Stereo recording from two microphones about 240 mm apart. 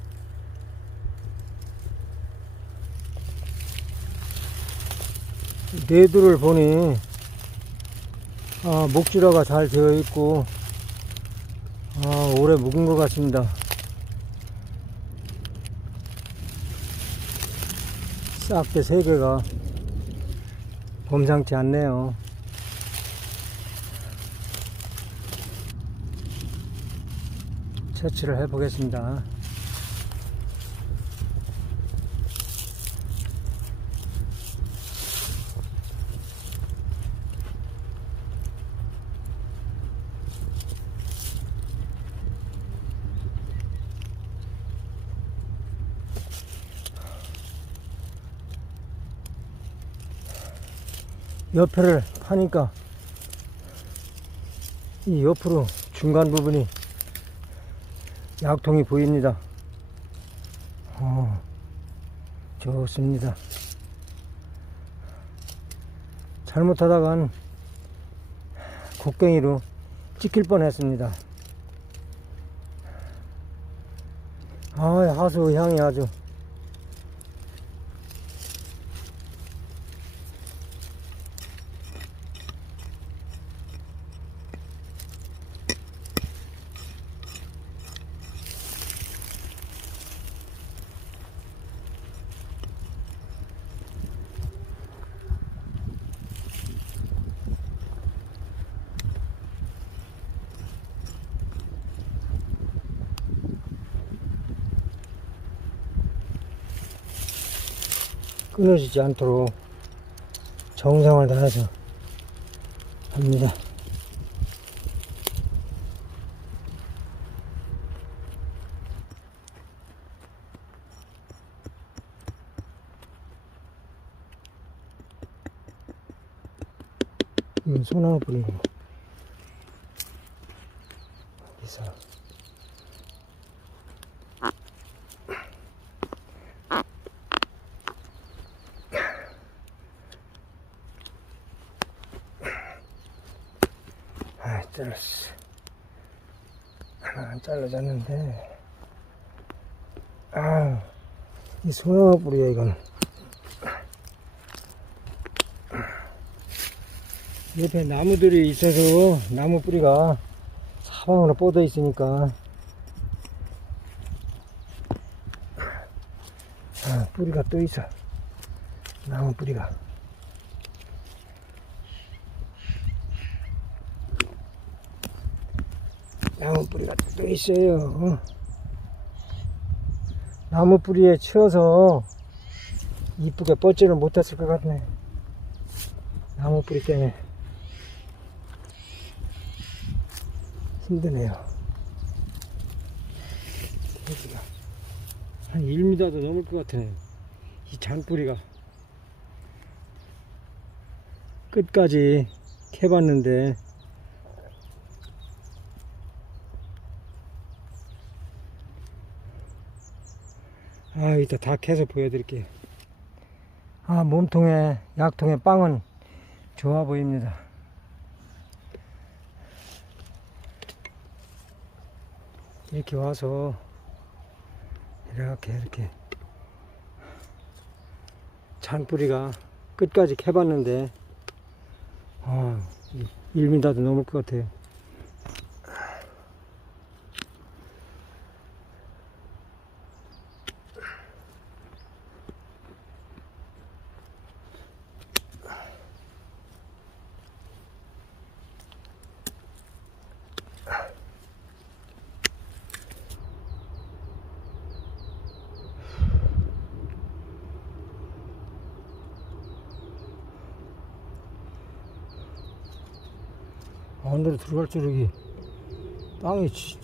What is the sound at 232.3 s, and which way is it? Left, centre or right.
Speech, centre.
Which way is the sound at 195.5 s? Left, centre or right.
Right.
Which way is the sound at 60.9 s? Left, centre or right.
Centre.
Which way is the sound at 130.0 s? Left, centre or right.
Centre.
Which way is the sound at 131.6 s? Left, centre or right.
Centre.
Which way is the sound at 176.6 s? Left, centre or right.
Centre.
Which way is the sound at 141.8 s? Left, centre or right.
Centre.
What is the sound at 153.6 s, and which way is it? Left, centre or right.
Dog, centre.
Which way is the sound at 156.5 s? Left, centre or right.
Right.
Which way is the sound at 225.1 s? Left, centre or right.
Centre.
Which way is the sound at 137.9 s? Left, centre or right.
Centre.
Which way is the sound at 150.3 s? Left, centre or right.
Centre.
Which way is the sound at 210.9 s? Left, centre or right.
Right.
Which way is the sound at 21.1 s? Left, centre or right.
Centre.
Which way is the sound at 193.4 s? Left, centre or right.
Right.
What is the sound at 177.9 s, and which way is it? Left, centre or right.
Speech, centre.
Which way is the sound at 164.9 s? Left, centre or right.
Centre.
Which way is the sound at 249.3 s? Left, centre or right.
Centre.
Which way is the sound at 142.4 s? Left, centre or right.
Centre.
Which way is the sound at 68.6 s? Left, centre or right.
Centre.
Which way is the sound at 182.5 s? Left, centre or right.
Right.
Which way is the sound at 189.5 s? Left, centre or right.
Right.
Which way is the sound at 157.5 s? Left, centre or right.
Right.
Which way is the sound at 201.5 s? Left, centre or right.
Right.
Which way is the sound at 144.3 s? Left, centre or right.
Centre.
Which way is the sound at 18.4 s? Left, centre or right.
Centre.